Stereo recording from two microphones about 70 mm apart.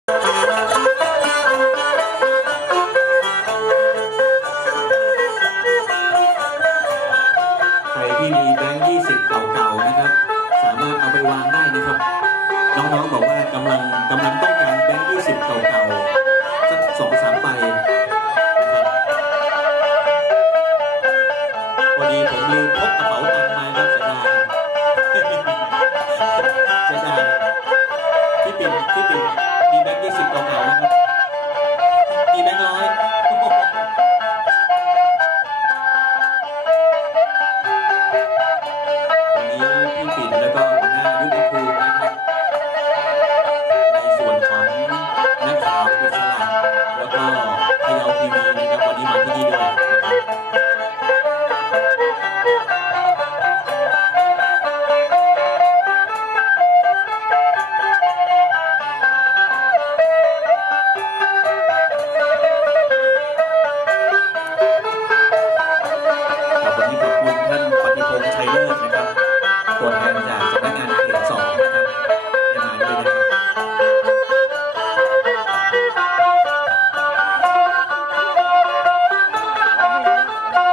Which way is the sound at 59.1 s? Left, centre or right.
Left.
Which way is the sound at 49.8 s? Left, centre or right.
Left.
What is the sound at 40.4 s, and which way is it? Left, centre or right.
Music, left.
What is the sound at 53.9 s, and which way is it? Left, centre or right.
Music, left.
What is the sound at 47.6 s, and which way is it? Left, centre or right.
Music, left.